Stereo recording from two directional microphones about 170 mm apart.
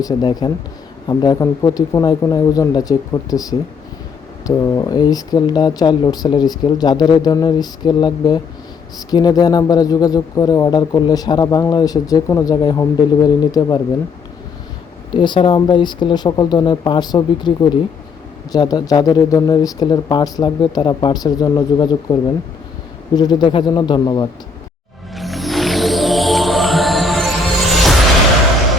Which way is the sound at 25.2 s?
Centre (ahead or behind).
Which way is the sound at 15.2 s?
30° left (ahead or behind).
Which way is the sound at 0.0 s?
25° left (ahead or behind).